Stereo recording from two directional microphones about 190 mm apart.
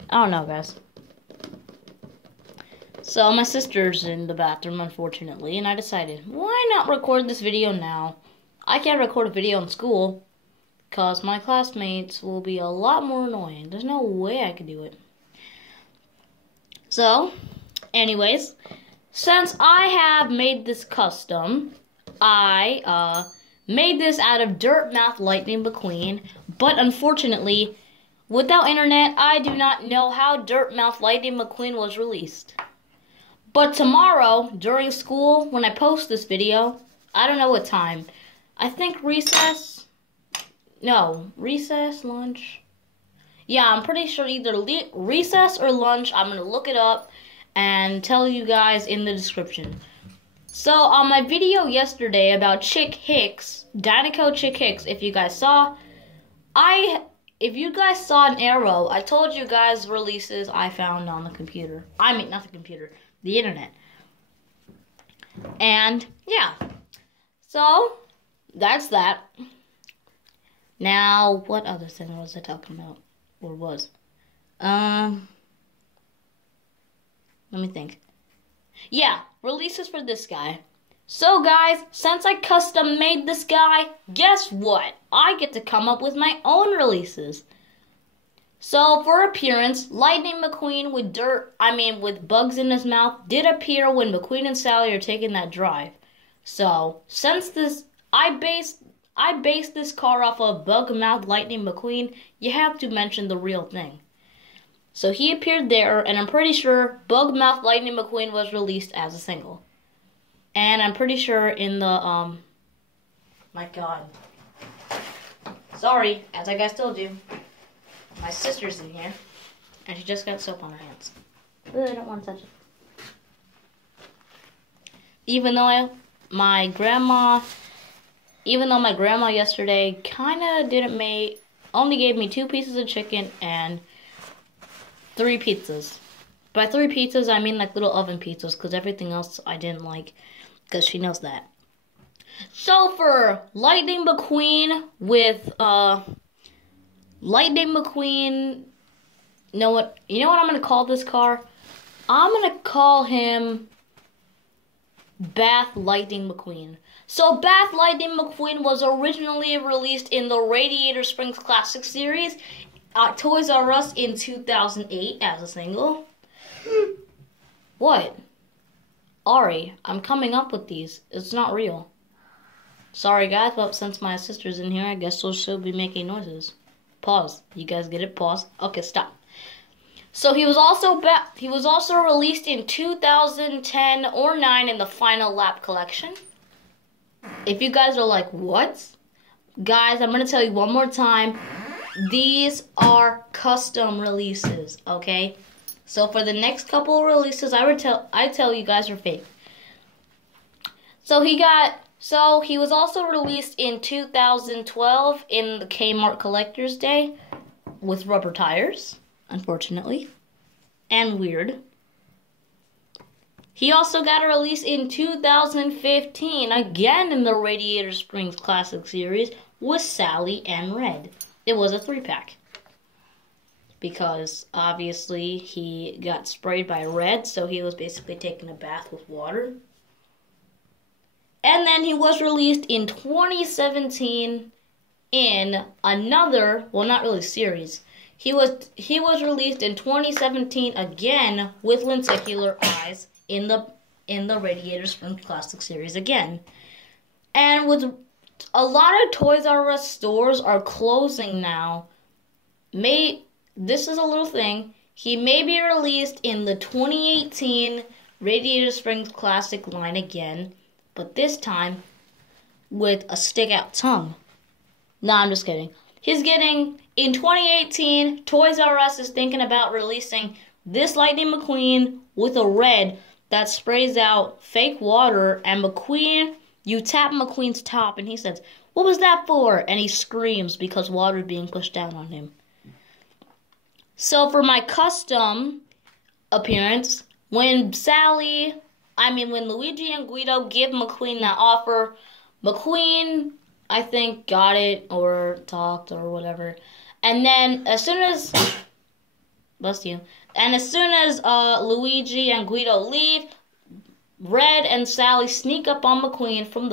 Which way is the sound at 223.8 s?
40° left (ahead or behind).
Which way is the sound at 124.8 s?
40° left (ahead or behind).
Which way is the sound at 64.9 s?
40° left (ahead or behind).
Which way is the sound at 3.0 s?
35° left (ahead or behind).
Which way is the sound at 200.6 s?
35° left (ahead or behind).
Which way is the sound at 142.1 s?
40° left (ahead or behind).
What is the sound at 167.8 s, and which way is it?
Speech, 35° left (ahead or behind).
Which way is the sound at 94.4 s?
35° left (ahead or behind).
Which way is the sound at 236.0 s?
40° left (ahead or behind).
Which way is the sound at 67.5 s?
35° left (ahead or behind).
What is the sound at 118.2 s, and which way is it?
A woman's voice, 45° left (ahead or behind).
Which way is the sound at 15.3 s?
40° left (ahead or behind).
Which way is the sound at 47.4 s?
40° left (ahead or behind).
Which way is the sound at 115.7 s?
45° left (ahead or behind).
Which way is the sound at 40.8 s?
40° left (ahead or behind).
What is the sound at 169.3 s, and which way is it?
Speech, 35° left (ahead or behind).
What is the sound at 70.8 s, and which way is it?
A woman's voice, 40° left (ahead or behind).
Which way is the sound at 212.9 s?
35° left (ahead or behind).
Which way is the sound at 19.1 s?
35° left (ahead or behind).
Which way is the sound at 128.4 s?
35° left (ahead or behind).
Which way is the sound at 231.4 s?
40° left (ahead or behind).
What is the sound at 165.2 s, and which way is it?
Speech, 40° left (ahead or behind).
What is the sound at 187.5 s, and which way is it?
Speech, 40° left (ahead or behind).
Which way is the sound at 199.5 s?
35° left (ahead or behind).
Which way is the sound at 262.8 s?
40° left (ahead or behind).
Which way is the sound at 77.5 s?
40° left (ahead or behind).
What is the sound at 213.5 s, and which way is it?
A woman's voice, 35° left (ahead or behind).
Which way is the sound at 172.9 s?
35° left (ahead or behind).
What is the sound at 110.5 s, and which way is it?
Speech, 40° left (ahead or behind).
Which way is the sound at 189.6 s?
40° left (ahead or behind).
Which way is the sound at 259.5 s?
40° left (ahead or behind).